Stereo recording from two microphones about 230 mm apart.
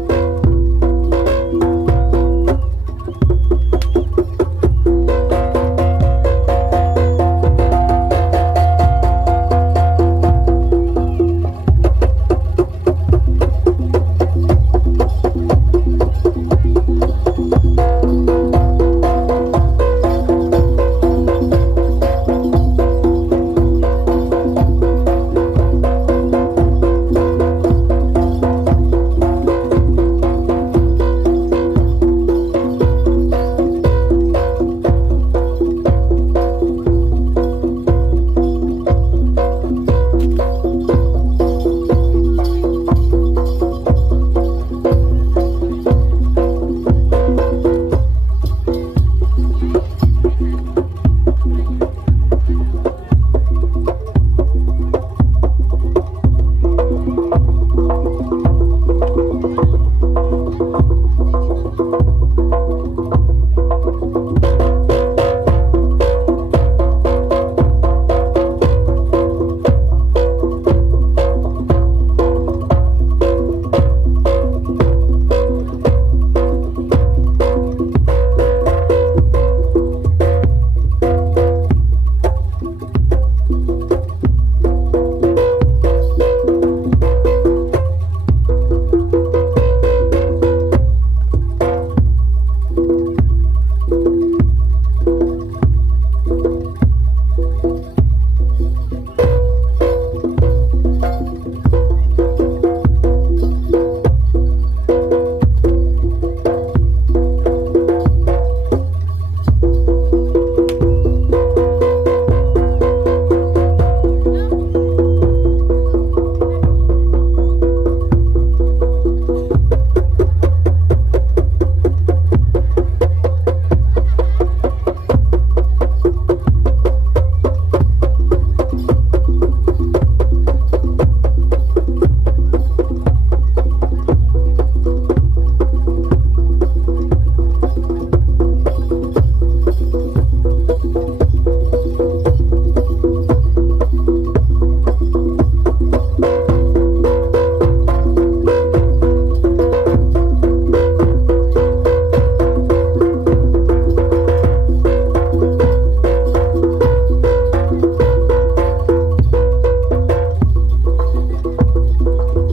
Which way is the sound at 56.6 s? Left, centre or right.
Right.